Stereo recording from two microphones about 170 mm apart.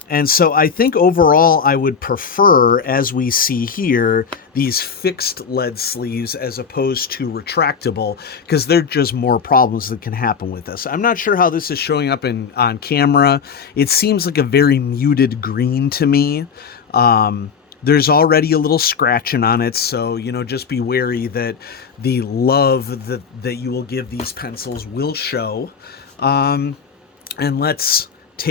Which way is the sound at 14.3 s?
65° left (ahead or behind).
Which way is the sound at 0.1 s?
60° left (ahead or behind).